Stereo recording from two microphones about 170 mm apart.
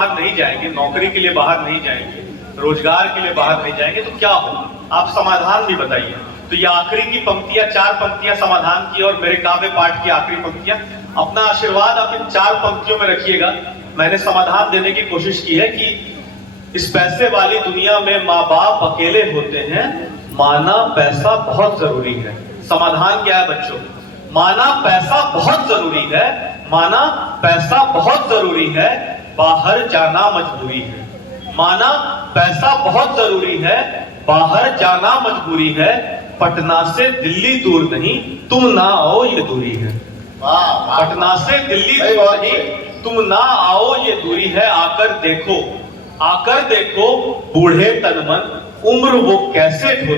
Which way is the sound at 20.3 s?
15° right (ahead or behind).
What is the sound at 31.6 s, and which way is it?
A man's voice, 20° right (ahead or behind).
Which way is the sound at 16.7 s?
20° right (ahead or behind).